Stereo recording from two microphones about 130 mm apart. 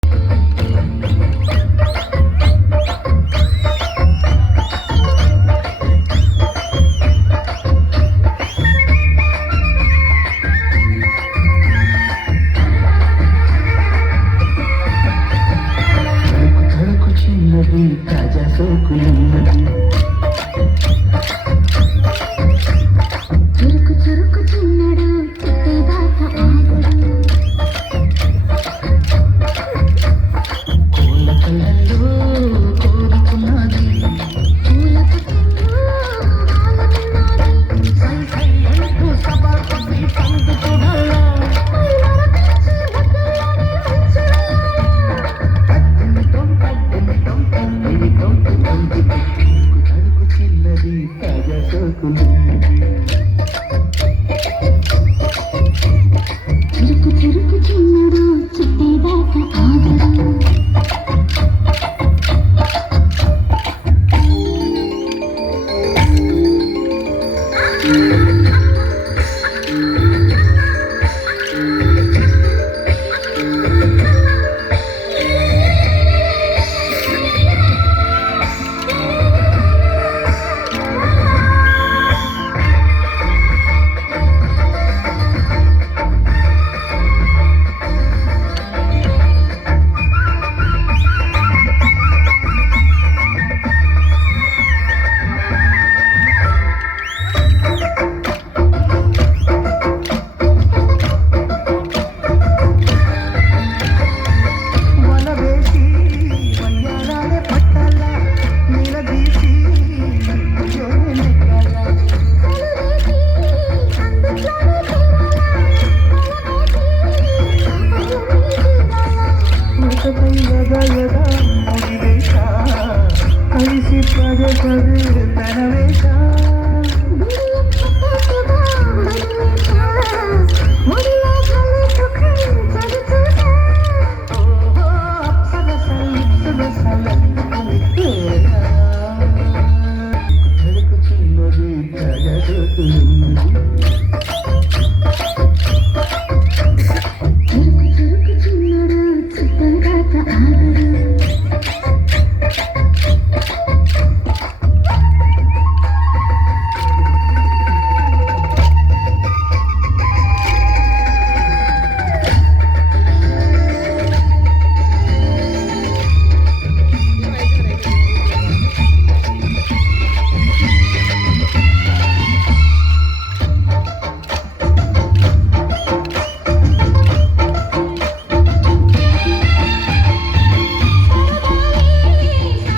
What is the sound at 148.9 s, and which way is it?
Music, 60° left (ahead or behind).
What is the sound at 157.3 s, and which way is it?
Music, 40° right (ahead or behind).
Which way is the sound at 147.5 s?
40° left (ahead or behind).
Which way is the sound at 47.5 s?
20° left (ahead or behind).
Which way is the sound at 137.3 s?
Centre (ahead or behind).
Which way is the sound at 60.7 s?
15° left (ahead or behind).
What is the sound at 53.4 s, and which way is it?
Music, 80° left.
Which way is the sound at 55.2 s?
65° left (ahead or behind).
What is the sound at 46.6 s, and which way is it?
Music, 10° left (ahead or behind).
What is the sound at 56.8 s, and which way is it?
Music, 85° left.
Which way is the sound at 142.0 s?
Centre (ahead or behind).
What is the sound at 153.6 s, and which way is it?
Music, 35° left (ahead or behind).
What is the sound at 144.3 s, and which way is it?
Music, centre (ahead or behind).